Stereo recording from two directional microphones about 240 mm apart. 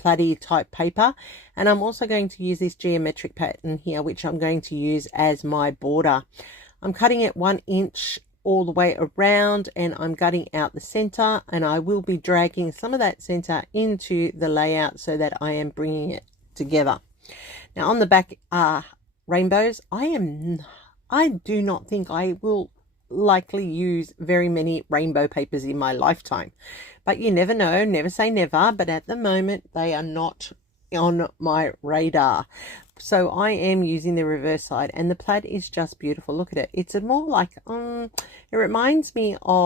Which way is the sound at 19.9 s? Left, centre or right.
Left.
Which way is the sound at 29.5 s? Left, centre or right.
Left.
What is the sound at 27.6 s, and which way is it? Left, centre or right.
Speech, centre.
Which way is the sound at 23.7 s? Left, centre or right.
Left.